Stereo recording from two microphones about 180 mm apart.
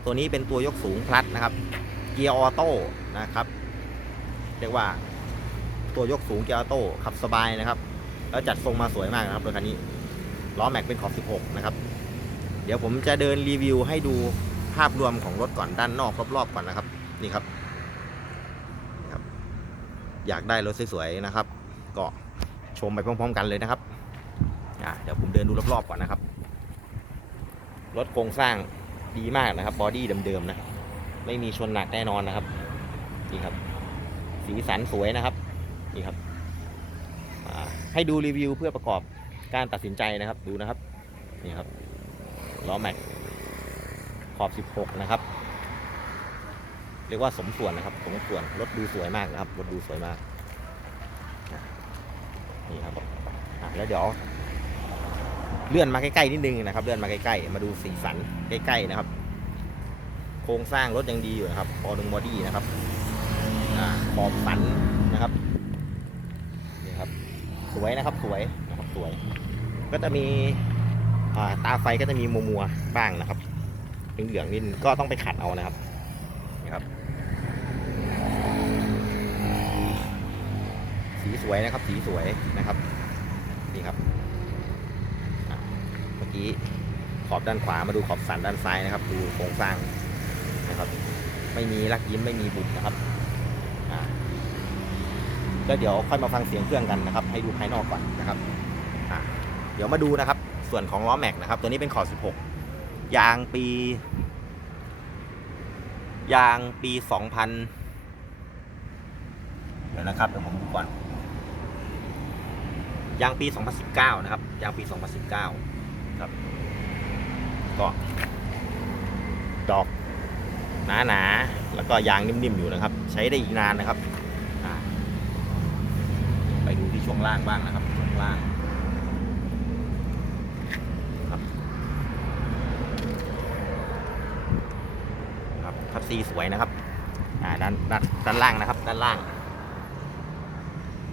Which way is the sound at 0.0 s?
5° right (ahead or behind).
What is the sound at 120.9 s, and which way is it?
Speech, centre (ahead or behind).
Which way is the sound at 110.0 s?
10° right (ahead or behind).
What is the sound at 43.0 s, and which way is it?
Vehicle, 45° right (ahead or behind).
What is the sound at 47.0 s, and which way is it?
Speech, 5° left (ahead or behind).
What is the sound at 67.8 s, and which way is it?
Speech, centre (ahead or behind).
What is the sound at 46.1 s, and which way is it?
Vehicle, 65° right (ahead or behind).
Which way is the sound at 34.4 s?
Centre (ahead or behind).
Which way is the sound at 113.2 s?
Centre (ahead or behind).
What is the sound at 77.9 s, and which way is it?
Vehicle, 60° right (ahead or behind).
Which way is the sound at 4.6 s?
5° right (ahead or behind).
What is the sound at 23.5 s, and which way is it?
Speech, 5° right (ahead or behind).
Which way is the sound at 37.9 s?
Centre (ahead or behind).